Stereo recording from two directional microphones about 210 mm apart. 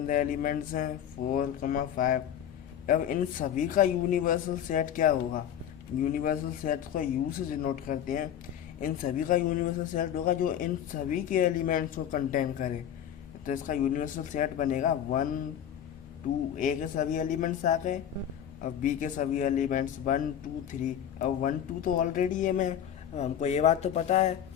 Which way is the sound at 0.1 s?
40° left (ahead or behind).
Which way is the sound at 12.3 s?
40° left (ahead or behind).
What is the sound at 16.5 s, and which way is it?
Speech, 40° left (ahead or behind).